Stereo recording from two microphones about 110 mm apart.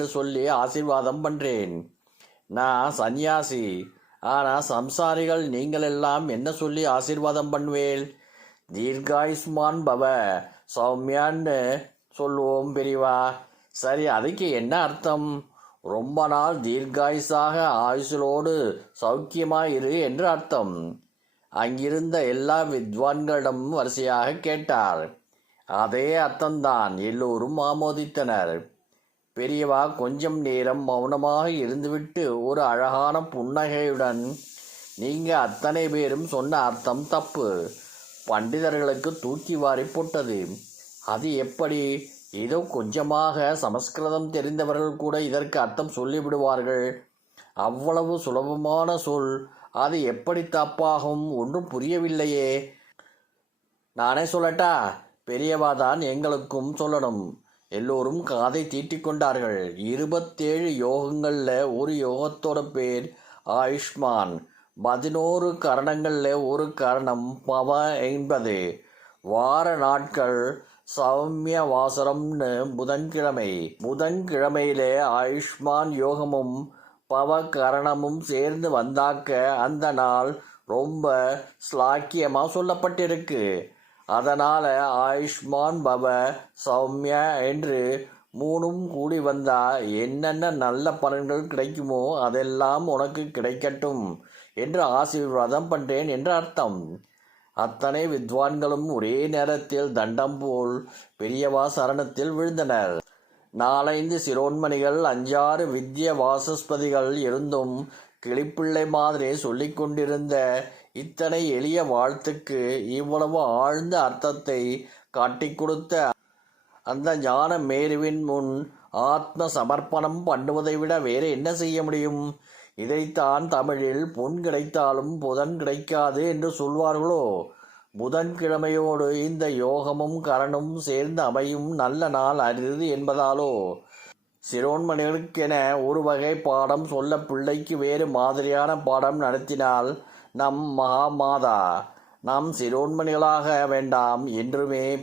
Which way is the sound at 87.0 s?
45° left (ahead or behind).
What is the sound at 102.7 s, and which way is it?
Speech, 35° left (ahead or behind).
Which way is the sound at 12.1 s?
15° left (ahead or behind).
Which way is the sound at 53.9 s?
30° left (ahead or behind).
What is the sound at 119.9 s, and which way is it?
Speech, 40° left (ahead or behind).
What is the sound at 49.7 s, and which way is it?
Speech, 40° left (ahead or behind).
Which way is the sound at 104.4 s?
20° left (ahead or behind).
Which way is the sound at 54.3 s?
45° left (ahead or behind).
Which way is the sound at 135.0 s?
40° left (ahead or behind).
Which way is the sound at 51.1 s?
15° left (ahead or behind).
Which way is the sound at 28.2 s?
35° left (ahead or behind).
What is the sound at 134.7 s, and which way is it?
Speech, 25° left (ahead or behind).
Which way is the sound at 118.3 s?
15° left (ahead or behind).